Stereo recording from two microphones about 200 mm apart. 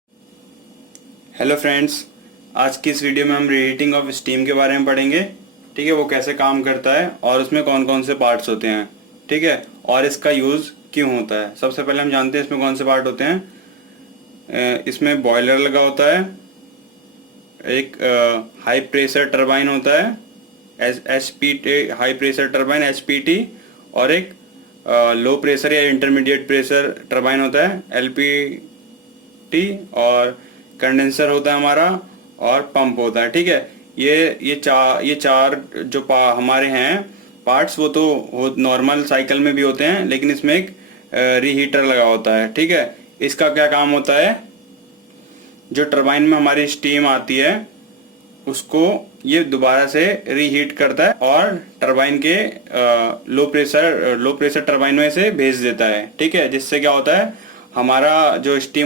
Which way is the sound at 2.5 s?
50° right (ahead or behind).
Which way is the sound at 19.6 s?
50° right (ahead or behind).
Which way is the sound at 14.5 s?
50° right (ahead or behind).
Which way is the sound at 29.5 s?
45° right (ahead or behind).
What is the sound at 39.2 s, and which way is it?
Speech, 45° right (ahead or behind).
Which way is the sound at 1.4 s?
40° right (ahead or behind).